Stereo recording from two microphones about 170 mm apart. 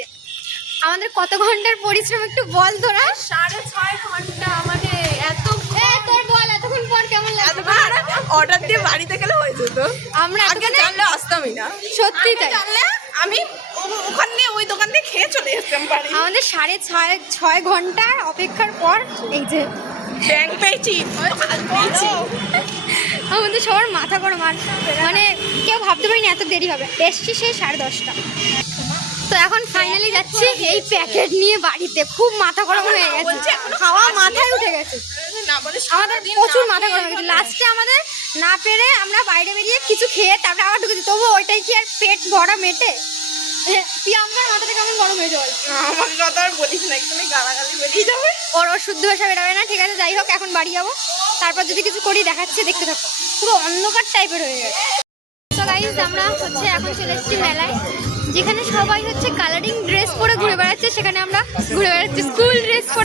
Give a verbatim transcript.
আমাদের কত ঘন্টার পরিশ্রম একটু বল তোরা। সাড়ে ছয় ঘন্টা মানে এত তোর বল এতক্ষণ পর কেমন লাগছে? অর্ডার দিয়ে বাড়িতে গেলে হয়ে যেত। আমরা আগে জানলে আসতামই না, সত্যি তাই। জানলে আমি ওখান দিয়ে ওই দোকান দিয়ে খেয়ে চলে আসতাম বাড়ি। আমাদের সাড়ে ছয় ছয় ঘন্টার অপেক্ষার পর এই যে ব্যাংক পেয়েছি। আমাদের সবার মাথা গরম, আর মানে কেউ ভাবতে পারিনি এত দেরি হবে। এসছি সেই সাড়ে দশটা। তো এখন ফাইনালি যাচ্ছি এই প্যাকেট নিয়ে বাড়িতে। খুব মাথা গরম হয়ে গেছে, খাওয়া মাথায় উঠে গেছে, আমাদের প্রচুর মাথা গরম হয়ে গেছে। লাস্টে আমাদের না পেরে আমরা বাইরে বেরিয়ে কিছু খেয়ে তারপরে আবার ঢুকেছি। তবু ওইটাই কি আর পেট ভরা মেটে? প্রিয়াঙ্কার মাথাটা কেমন গরম হয়ে যাবে? আমাকে কথা আর বলিস না, একটু গালাগালি বেরিয়ে যাবে। ওর ওর শুদ্ধ ভাষা বেরোবে না, ঠিক আছে? যাই হোক, এখন বাড়ি যাবো, তারপর যদি কিছু করি দেখাচ্ছে, দেখতে থাকো। পুরো অন্ধকার টাইপের হয়ে গেছে। তো গাইস, আমরা হচ্ছে এখন চলে এসেছি মেলায়, যেখানে সবাই হচ্ছে কালারিং ড্রেস পরে ঘুরে বেড়াচ্ছে। সেখানে আমরা ঘুরে বেড়াচ্ছি স্কুল ড্রেস পরে।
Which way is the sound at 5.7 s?
35° right (ahead or behind).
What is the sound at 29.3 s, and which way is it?
Speech, 5° right (ahead or behind).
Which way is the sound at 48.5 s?
5° right (ahead or behind).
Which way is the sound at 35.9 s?
10° right (ahead or behind).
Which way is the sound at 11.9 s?
15° right (ahead or behind).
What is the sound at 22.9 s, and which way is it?
Speech, 10° right (ahead or behind).